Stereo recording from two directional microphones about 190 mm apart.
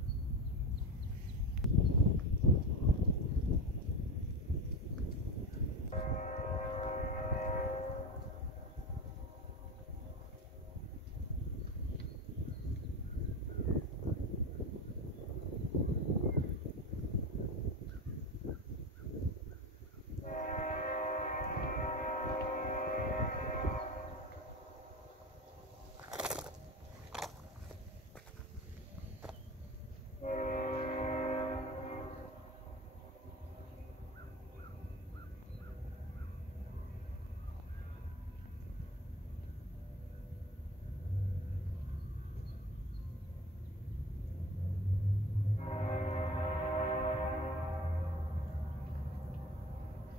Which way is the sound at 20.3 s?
45° left (ahead or behind).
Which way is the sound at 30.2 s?
40° left (ahead or behind).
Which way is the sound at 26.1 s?
5° right (ahead or behind).